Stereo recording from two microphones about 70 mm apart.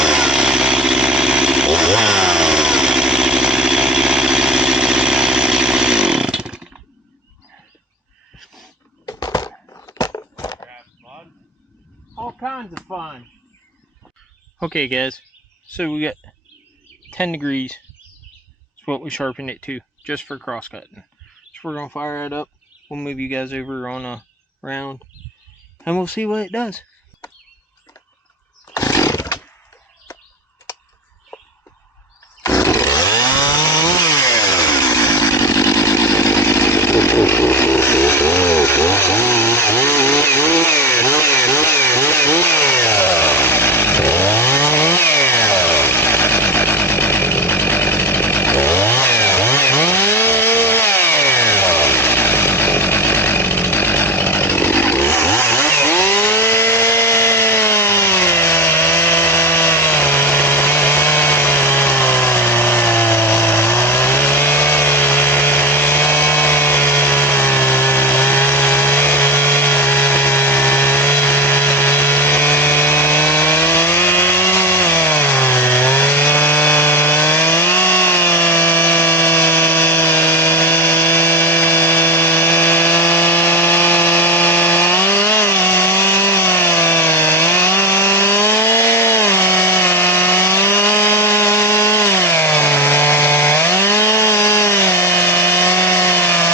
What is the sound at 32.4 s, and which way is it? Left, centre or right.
Fart, left.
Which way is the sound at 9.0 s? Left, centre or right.
Left.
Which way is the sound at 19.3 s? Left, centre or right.
Centre.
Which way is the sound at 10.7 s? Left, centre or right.
Centre.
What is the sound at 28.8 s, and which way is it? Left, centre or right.
Chainsaw, left.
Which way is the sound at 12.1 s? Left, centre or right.
Centre.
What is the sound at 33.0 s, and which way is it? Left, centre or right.
Chainsaw, left.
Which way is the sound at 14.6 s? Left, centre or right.
Centre.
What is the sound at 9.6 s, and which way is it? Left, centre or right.
Crushing, left.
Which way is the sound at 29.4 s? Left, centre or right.
Left.